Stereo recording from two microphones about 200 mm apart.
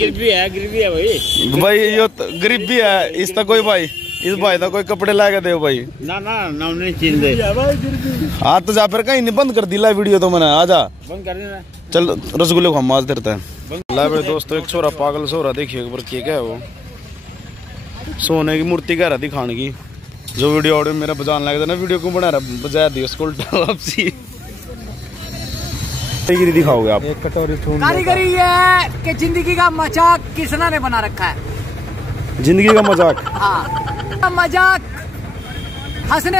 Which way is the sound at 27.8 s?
15° right (ahead or behind).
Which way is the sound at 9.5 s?
25° right (ahead or behind).